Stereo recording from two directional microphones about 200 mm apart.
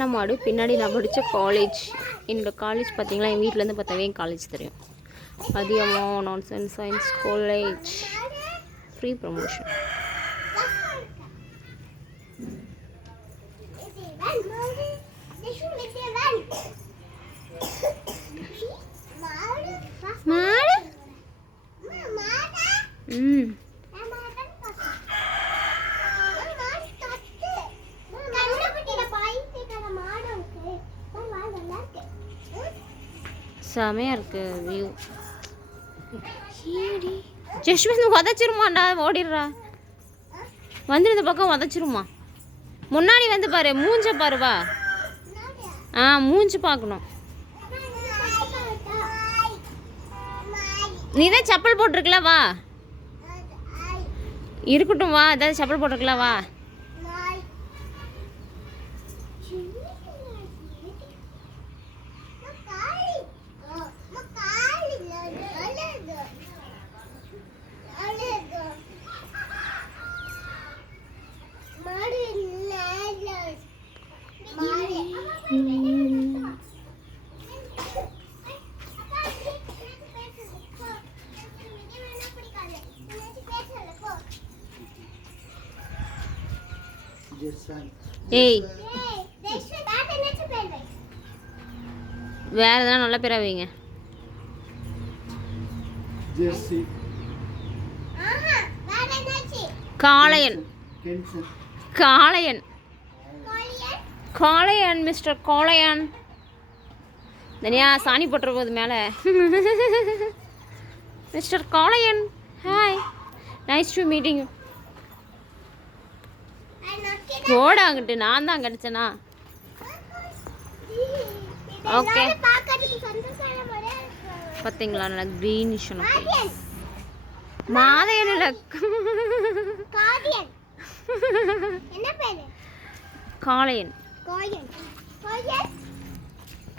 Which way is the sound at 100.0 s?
Centre (ahead or behind).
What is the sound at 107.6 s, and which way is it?
A woman's voice, centre (ahead or behind).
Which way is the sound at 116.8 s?
35° right (ahead or behind).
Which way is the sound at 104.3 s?
5° left (ahead or behind).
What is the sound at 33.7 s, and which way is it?
A woman's voice, centre (ahead or behind).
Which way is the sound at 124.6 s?
Centre (ahead or behind).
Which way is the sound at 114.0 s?
5° left (ahead or behind).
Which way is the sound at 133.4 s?
Centre (ahead or behind).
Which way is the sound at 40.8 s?
5° left (ahead or behind).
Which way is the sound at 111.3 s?
Centre (ahead or behind).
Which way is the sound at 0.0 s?
5° left (ahead or behind).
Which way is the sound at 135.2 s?
15° right (ahead or behind).